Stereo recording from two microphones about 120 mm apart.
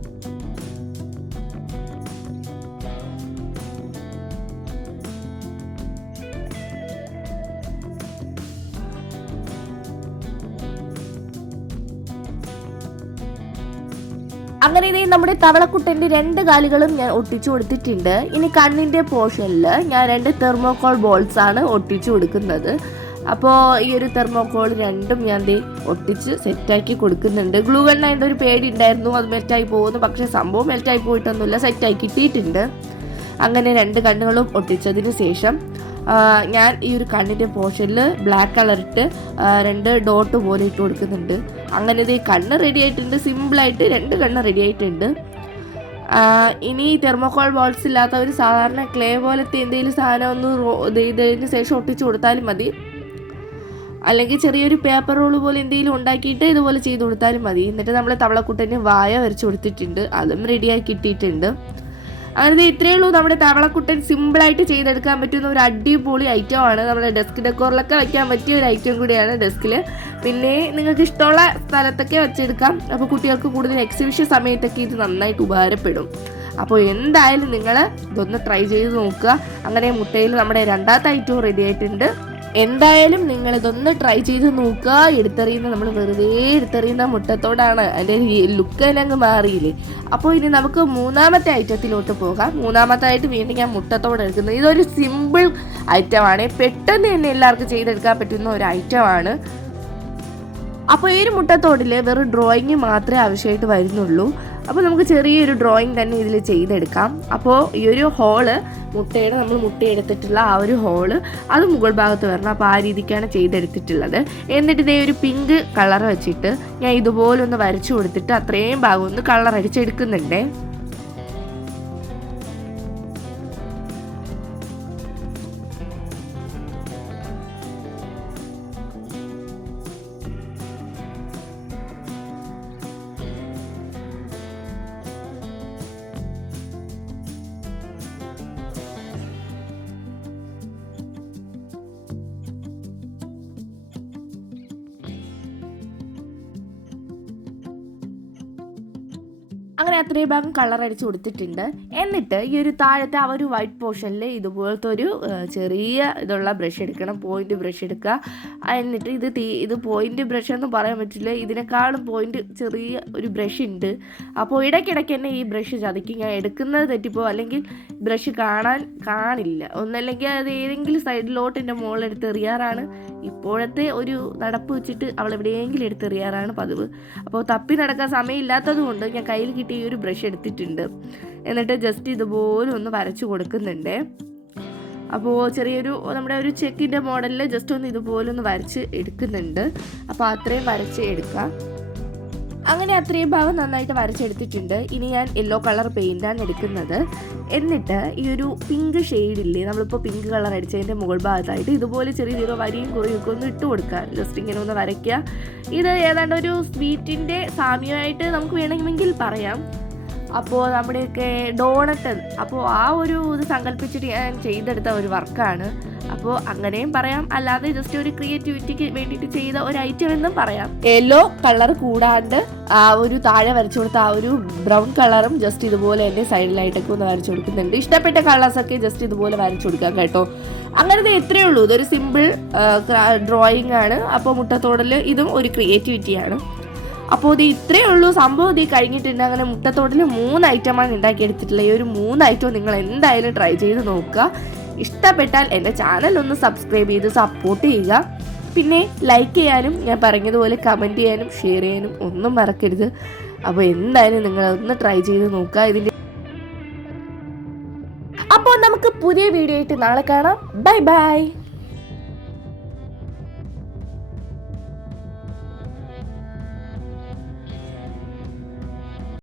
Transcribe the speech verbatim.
അങ്ങനെ ഇനി നമ്മുടെ തവളക്കുട്ടൻ്റെ രണ്ട് കാലുകളും ഞാൻ ഒട്ടിച്ചു കൊടുത്തിട്ടുണ്ട്. ഇനി കണ്ണിൻ്റെ പോർഷനിൽ ഞാൻ രണ്ട് തെർമോക്കോൾ ബോൾസ് ആണ് ഒട്ടിച്ചു കൊടുക്കുന്നത്. അപ്പോൾ ഈ ഒരു തെർമോക്കോൾ രണ്ടും ഞാൻ ദേ ഒട്ടിച്ച് സെറ്റാക്കി കൊടുക്കുന്നുണ്ട്. ഗ്ലൂ ഗണ്ണായിട്ട് ഒരു പേടി ഉണ്ടായിരുന്നു, അത് മെൽറ്റായി പോകുന്നു. പക്ഷേ സംഭവം മെൽറ്റായി പോയിട്ടൊന്നുമില്ല, സെറ്റായി കിട്ടിയിട്ടുണ്ട്. അങ്ങനെ രണ്ട് കണ്ണുകളും ഒട്ടിച്ചതിന് ശേഷം ഞാൻ ഈ ഒരു കണ്ണിൻ്റെ പോർഷനിൽ ബ്ലാക്ക് കളറിട്ട് രണ്ട് ഡോട്ട് പോലെ ഇട്ട് കൊടുക്കുന്നുണ്ട്. അങ്ങനെ ഇത് കണ്ണ് റെഡി ആയിട്ടുണ്ട്. സിമ്പിളായിട്ട് രണ്ട് കണ്ണ് റെഡി ആയിട്ടുണ്ട്. ഇനി തെർമോക്കോൾ ബോൾസ് ഇല്ലാത്തവർ സാധാരണ ക്ലേ പോലത്തെ എന്തെങ്കിലും സാധനം ഒന്ന് ഇതിന് ശേഷം ഒട്ടിച്ചു കൊടുത്താലും മതി. അല്ലെങ്കിൽ ചെറിയൊരു പേപ്പർ റോള് പോലെ എന്തെങ്കിലും ഉണ്ടാക്കിയിട്ട് ഇതുപോലെ ചെയ്ത് കൊടുത്താലും മതി. എന്നിട്ട് നമ്മൾ തവളക്കുട്ടന് വായ വരച്ച് കൊടുത്തിട്ടുണ്ട്, അതും റെഡിയാക്കി കിട്ടിയിട്ടുണ്ട്. അങ്ങനെ ഇത്രയേ ഉള്ളൂ നമ്മുടെ തവളക്കുട്ടൻ. സിമ്പിളായിട്ട് ചെയ്തെടുക്കാൻ പറ്റുന്ന ഒരു അടിപൊളി ഐറ്റമാണ്. നമ്മുടെ ഡെസ്ക് ഡെക്കോറിലൊക്കെ വയ്ക്കാൻ പറ്റിയ ഒരു ഐറ്റം കൂടിയാണ് ഡെസ്കിൽ. പിന്നെ നിങ്ങൾക്ക് ഇഷ്ടമുള്ള സ്ഥലത്തൊക്കെ വെച്ചെടുക്കാം. അപ്പോൾ കുട്ടികൾക്ക് കൂടുതൽ എക്സിബിഷൻ സമയത്തൊക്കെ ഇത് നന്നായിട്ട് ഉപകാരപ്പെടും. അപ്പോൾ എന്തായാലും നിങ്ങൾ ഇതൊന്ന് ട്രൈ ചെയ്ത് നോക്കുക. അങ്ങനെ മുട്ടയിൽ നമ്മുടെ രണ്ടാമത്തെ ഐറ്റവും റെഡി ആയിട്ടുണ്ട്. എന്തായാലും നിങ്ങൾ ഇതൊന്ന് ട്രൈ ചെയ്ത് നോക്കുക. എടുത്തെറിയുന്ന നമ്മൾ വെറുതെ എടുത്തെറിയുന്ന മുട്ടത്തോടാണ് അതിൻ്റെ ലുക്ക് തന്നെ അങ്ങ് മാറിയില്ലേ. അപ്പോൾ ഇനി നമുക്ക് മൂന്നാമത്തെ ഐറ്റത്തിലോട്ട് പോകാം. മൂന്നാമത്തെ ആയിട്ട് വീണ്ടും ഞാൻ മുട്ടത്തോടെ എടുക്കുന്നത്. ഇതൊരു സിമ്പിൾ ഐറ്റമാണ്, പെട്ടെന്ന് തന്നെ എല്ലാവർക്കും ചെയ്തെടുക്കാൻ പറ്റുന്ന ഒരു ഐറ്റമാണ്. അപ്പോൾ ഈ ഒരു മുട്ടത്തോടിൽ വെറും ഡ്രോയിങ് മാത്രമേ ആവശ്യമായിട്ട് വരുന്നുള്ളൂ. അപ്പോൾ നമുക്ക് ചെറിയൊരു ഡ്രോയിങ് തന്നെ ഇതിൽ ചെയ്തെടുക്കാം. അപ്പോൾ ഈ ഒരു ഹോള് മുട്ടയുടെ നമ്മൾ മുട്ടയെടുത്തിട്ടുള്ള ആ ഒരു ഹോള് അത് മുകൾ ഭാഗത്ത് വരണം. അപ്പോൾ ആ രീതിക്കാണ് ചെയ്തെടുത്തിട്ടുള്ളത്. എന്നിട്ട് ഇതേ ഒരു പിങ്ക് കളർ വെച്ചിട്ട് ഞാൻ ഇതുപോലെ ഒന്ന് വരച്ചു കൊടുത്തിട്ട് അത്രയും ഭാഗം ഒന്ന് കളർ അടിച്ചെടുക്കുന്നുണ്ട്. അങ്ങനെ അത്രയും ഭാഗം കളർ അടിച്ച് കൊടുത്തിട്ടുണ്ട്. എന്നിട്ട് ഈ ഒരു താഴത്തെ ആ ഒരു വൈറ്റ് പോർഷനിൽ ഇതുപോലത്തെ ഒരു ചെറിയ ഇതുള്ള ബ്രഷ് എടുക്കണം, പോയിന്റ് ബ്രഷ് എടുക്കുക. എന്നിട്ട് ഇത് തീ ഇത് പോയിന്റ് ബ്രഷ് എന്ന് പറയാൻ പറ്റില്ല, ഇതിനേക്കാളും പോയിന്റ് ചെറിയ ഒരു ബ്രഷ് ഉണ്ട്. അപ്പോൾ ഇടയ്ക്കിടയ്ക്ക് തന്നെ ഈ ബ്രഷ് ചതിക്കും. ഞാൻ എടുക്കുന്നത് തെറ്റിപ്പോ അല്ലെങ്കിൽ ബ്രഷ് കാണാൻ കാണില്ല. ഒന്നല്ലെങ്കിൽ അത് ഏതെങ്കിലും സൈഡിലോട്ട് എൻ്റെ മുകളിലെടുത്ത് എറിയാറാണ് ഇപ്പോഴത്തെ ഒരു നടപ്പ് വെച്ചിട്ട് അവൾ എവിടെയെങ്കിലും എടുത്തെറിയാറാണ് പതിവ്. അപ്പോൾ തപ്പി നടക്കാൻ സമയമില്ലാത്തത് കൊണ്ട് ഞാൻ കയ്യിൽ കിട്ടിയ ഈ ഒരു ബ്രഷ് എടുത്തിട്ടുണ്ട്. എന്നിട്ട് ജസ്റ്റ് ഇതുപോലെ ഒന്ന് വരച്ചു കൊടുക്കുന്നുണ്ട്. അപ്പോൾ ചെറിയൊരു നമ്മുടെ ഒരു ചെക്കിൻ്റെ മോഡലിൽ ജസ്റ്റ് ഒന്ന് ഇതുപോലെ ഒന്ന് വരച്ച് എടുക്കുന്നുണ്ട്. അപ്പോൾ അത്രയും വരച്ച് എടുക്കാം. അങ്ങനെ അത്രയും ഭാഗം നന്നായിട്ട് വരച്ചെടുത്തിട്ടുണ്ട്. ഇനി ഞാൻ യെല്ലോ കളർ പെയിൻ്റാണ് എടുക്കുന്നത്. എന്നിട്ട് ഈ ഒരു പിങ്ക് ഷെയ്ഡില്ലേ, നമ്മളിപ്പോൾ പിങ്ക് കളർ അടിച്ചതിൻ്റെ മുകൾ ഭാഗത്തായിട്ട് ഇതുപോലെ ചെറിയ ചെറിയ വരിയും കുറയൊക്കെ ഒന്ന് ഇട്ട് കൊടുക്കുക. ജസ്റ്റ് ഇങ്ങനെ ഒന്ന് വരയ്ക്കുക. ഇത് ഏതാണ്ട് ഒരു സ്വീറ്റിൻ്റെ സാമ്യമായിട്ട് നമുക്ക് വേണമെങ്കിൽ പറയാം. അപ്പോൾ നമ്മുടെയൊക്കെ ഡോണട്ട്, അപ്പോൾ ആ ഒരു ഇത് സങ്കല്പിച്ചിട്ട് ഞാൻ ചെയ്തെടുത്ത ഒരു വർക്കാണ്. അപ്പോൾ അങ്ങനെയും പറയാം, അല്ലാതെ ജസ്റ്റ് ഒരു ക്രിയേറ്റിവിറ്റിക്ക് വേണ്ടിയിട്ട് ചെയ്ത ഒരു ഐറ്റം എന്നും പറയാം. യെല്ലോ കളർ കൂടാണ്ട് ആ ഒരു താഴെ വരച്ചു കൊടുത്ത ആ ഒരു ബ്രൗൺ കളറും ജസ്റ്റ് ഇതുപോലെ എൻ്റെ സൈഡിലായിട്ടൊക്കെ ഒന്ന് വരച്ചു കൊടുക്കുന്നുണ്ട്. ഇഷ്ടപ്പെട്ട കളേഴ്സൊക്കെ ജസ്റ്റ് ഇതുപോലെ വരച്ചു കൊടുക്കാം കേട്ടോ. അങ്ങനത്തെ എത്രയേ ഉള്ളൂ. ഇതൊരു സിമ്പിൾ ഡ്രോയിങ് ആണ്. അപ്പോൾ മുട്ടത്തോടൽ ഇതും ഒരു ക്രിയേറ്റിവിറ്റിയാണ്. അപ്പോൾ ഇത് ഇത്രയേ ഉള്ളൂ. സംഭവം ഇത് കഴിഞ്ഞിട്ടുണ്ട്. അങ്ങനെ മുട്ടത്തോടൽ മൂന്ന് ഐറ്റമാണ് ഉണ്ടാക്കിയെടുത്തിട്ടുള്ളത്. ഈ ഒരു മൂന്ന് ഐറ്റം നിങ്ങൾ എന്തായാലും ട്രൈ ചെയ്ത് നോക്കുക. ഇഷ്ടപ്പെട്ടാൽ എൻ്റെ ചാനൽ ഒന്ന് സബ്സ്ക്രൈബ് ചെയ്ത് സപ്പോർട്ട് ചെയ്യുക. പിന്നെ ലൈക്ക് ചെയ്യാനും ഞാൻ പറഞ്ഞതുപോലെ കമൻറ്റ് ചെയ്യാനും ഷെയർ ചെയ്യാനും ഒന്നും മറക്കരുത്. അപ്പോൾ എന്തായാലും നിങ്ങളൊന്ന് ട്രൈ ചെയ്ത് നോക്കുക. ഇതിൻ്റെ അപ്പോൾ നമുക്ക് പുതിയ വീഡിയോ ആയിട്ട് നാളെ കാണാം. Bye bye.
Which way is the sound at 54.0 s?
40° right (ahead or behind).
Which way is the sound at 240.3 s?
25° right (ahead or behind).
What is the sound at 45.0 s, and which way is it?
Speech, 35° right (ahead or behind).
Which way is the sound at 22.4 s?
30° right (ahead or behind).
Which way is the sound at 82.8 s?
45° right (ahead or behind).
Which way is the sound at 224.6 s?
40° right (ahead or behind).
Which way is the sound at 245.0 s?
25° right (ahead or behind).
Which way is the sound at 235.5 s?
45° right (ahead or behind).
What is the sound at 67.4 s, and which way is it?
Speech, 30° right (ahead or behind).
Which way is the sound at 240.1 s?
10° right (ahead or behind).